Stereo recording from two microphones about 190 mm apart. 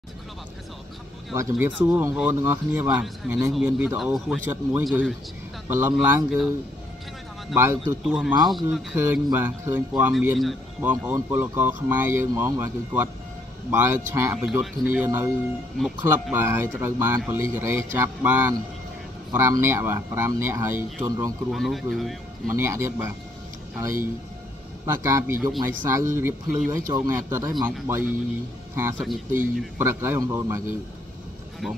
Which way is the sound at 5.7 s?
15° right (ahead or behind).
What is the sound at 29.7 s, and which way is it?
Speech, 15° right (ahead or behind).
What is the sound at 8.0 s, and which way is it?
Speech, 5° right (ahead or behind).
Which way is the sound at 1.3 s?
15° right (ahead or behind).